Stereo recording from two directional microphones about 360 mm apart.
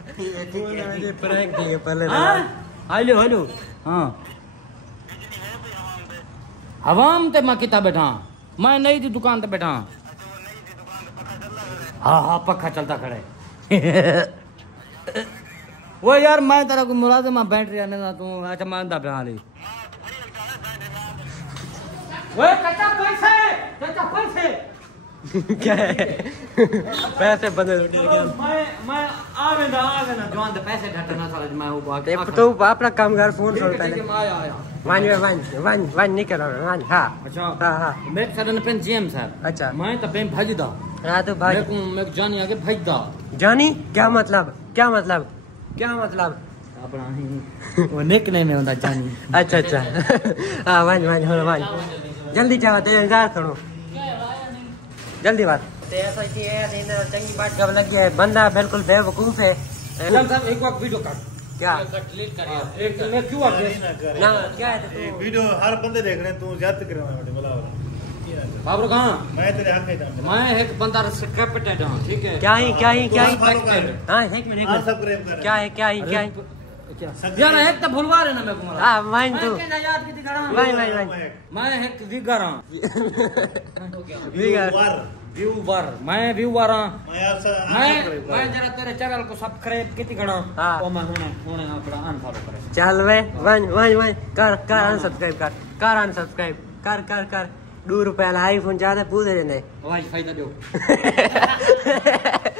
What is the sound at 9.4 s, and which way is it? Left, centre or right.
A man's voice, centre.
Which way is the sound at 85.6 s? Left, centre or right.
Centre.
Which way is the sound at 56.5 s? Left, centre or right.
Centre.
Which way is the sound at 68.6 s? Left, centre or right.
Centre.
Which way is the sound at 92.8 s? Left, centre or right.
Centre.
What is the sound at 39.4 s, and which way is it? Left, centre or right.
Speech, centre.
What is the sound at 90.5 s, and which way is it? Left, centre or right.
A man's voice, centre.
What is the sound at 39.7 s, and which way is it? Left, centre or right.
A man's voice, centre.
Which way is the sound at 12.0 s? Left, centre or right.
Centre.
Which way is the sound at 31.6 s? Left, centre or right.
Centre.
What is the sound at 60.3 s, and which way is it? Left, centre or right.
A man's voice, centre.